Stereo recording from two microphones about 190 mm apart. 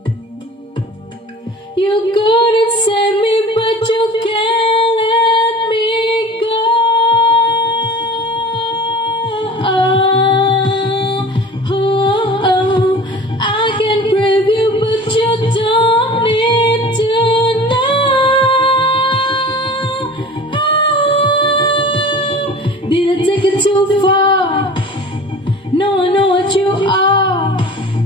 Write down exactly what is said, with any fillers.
You couldn't save me, but you can't let me go. Oh, oh, oh. I can brave you, but you don't need to know. Oh, did I take it too far? No, I know what you are.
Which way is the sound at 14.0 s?
25° left (ahead or behind).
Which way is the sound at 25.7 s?
25° left (ahead or behind).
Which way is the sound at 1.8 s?
25° left (ahead or behind).